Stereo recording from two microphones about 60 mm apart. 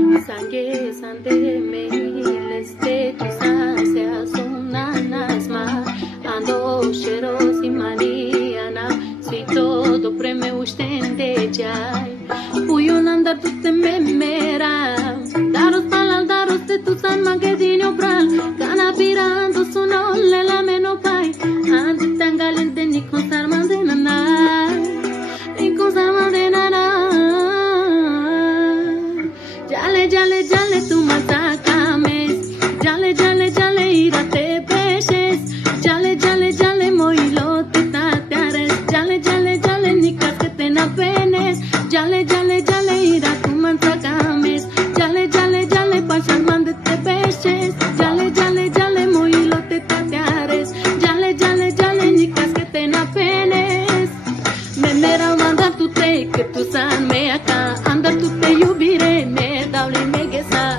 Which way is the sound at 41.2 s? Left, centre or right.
Centre.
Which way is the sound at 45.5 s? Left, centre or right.
Centre.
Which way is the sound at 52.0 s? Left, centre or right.
Centre.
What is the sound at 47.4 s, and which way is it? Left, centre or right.
Music, centre.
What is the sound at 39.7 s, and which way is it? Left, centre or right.
Music, centre.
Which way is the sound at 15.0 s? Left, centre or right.
Centre.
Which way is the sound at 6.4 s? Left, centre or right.
Centre.